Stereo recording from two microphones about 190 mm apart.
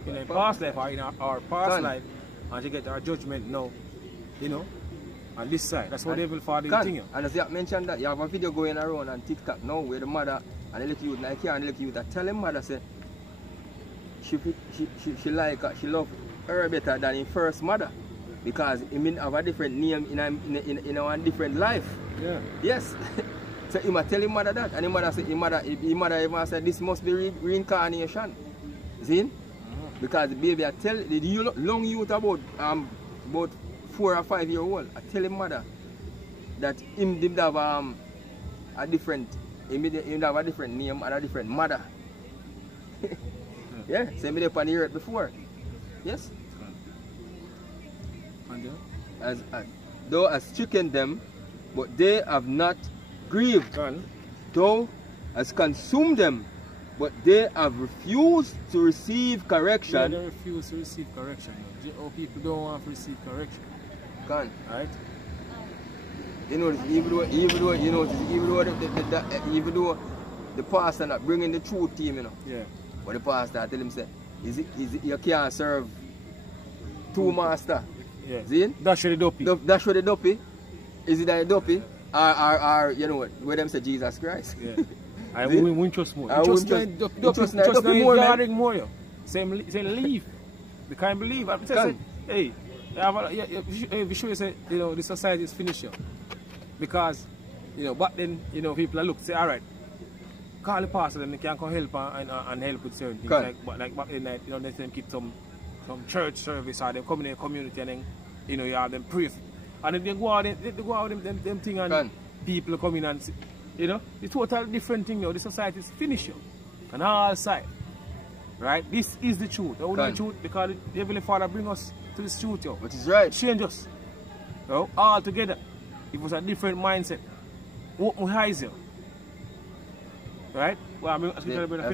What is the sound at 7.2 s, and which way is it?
Speech, 15° left (ahead or behind).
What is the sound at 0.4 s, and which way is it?
Speech, 10° right (ahead or behind).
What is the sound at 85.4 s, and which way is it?
A man's voice, 15° right (ahead or behind).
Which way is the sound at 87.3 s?
15° left (ahead or behind).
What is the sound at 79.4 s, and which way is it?
A man's voice, 15° left (ahead or behind).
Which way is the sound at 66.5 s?
15° left (ahead or behind).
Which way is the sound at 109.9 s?
10° right (ahead or behind).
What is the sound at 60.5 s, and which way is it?
Speech, 20° right (ahead or behind).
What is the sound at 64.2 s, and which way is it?
Speech, 15° left (ahead or behind).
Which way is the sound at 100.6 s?
15° right (ahead or behind).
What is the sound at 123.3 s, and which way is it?
Speech, 15° right (ahead or behind).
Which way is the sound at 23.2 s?
15° left (ahead or behind).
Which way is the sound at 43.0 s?
15° left (ahead or behind).